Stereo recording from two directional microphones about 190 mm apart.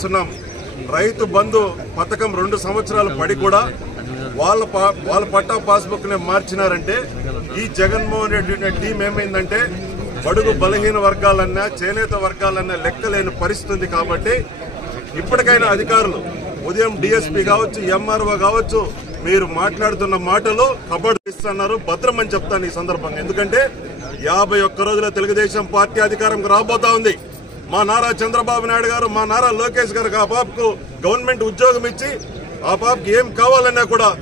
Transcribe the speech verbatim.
రైతు బంధు పథకం రెండు సంవత్సరాలు పడి కూడా వాళ్ళ వాళ్ళ పట్టా పాస్బుక్ ని మార్చినారంటే ఈ జగన్మోహన్ రెడ్డి టీం ఏమైందంటే బడుగు బలహీన వర్గాలన్నా చేనేత వర్గాలన్నా లెక్కలేని పరిస్థితి. కాబట్టి ఇప్పటికైనా అధికారులు ఉదయం డిఎస్పీ కావచ్చు, ఎంఆర్ఓ కావచ్చు, మీరు మాట్లాడుతున్న మాటలు కబడ్డీ ఇస్తున్నారు, భద్రమని చెప్తాను ఈ సందర్భంగా. ఎందుకంటే యాభై ఒక్క రోజుల తెలుగుదేశం పార్టీ అధికారంకి రాబోతా ఉంది. మా నారా చంద్రబాబు నాయుడు గారు, మా నారా లోకేష్ గారికి ఆ పాపకు గవర్నమెంట్ ఉద్యోగం ఇచ్చి ఆ పాపకి ఏం కావాలన్నా కూడా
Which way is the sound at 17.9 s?
20° left (ahead or behind).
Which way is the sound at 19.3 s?
20° left (ahead or behind).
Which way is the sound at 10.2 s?
15° left (ahead or behind).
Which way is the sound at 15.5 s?
20° left (ahead or behind).